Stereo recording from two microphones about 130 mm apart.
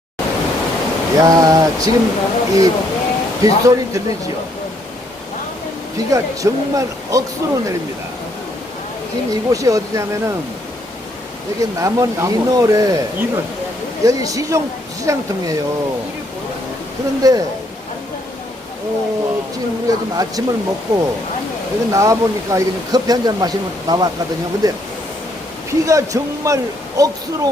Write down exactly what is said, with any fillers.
야, 지금 이 빗소리 들리지요? 비가 정말 억수로 내립니다. 지금 이곳이 어디냐면은 여기 남원 이노래 여기 시종, 시장통이에요. 그런데 어, 지금 우리가 좀 아침을 먹고 여기 나와보니까 이게 좀 커피 한 잔 마시면 나왔거든요. 근데 비가 정말 억수로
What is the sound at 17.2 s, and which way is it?
Speech, 30° right (ahead or behind).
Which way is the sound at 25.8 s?
25° right (ahead or behind).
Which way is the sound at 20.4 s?
25° right (ahead or behind).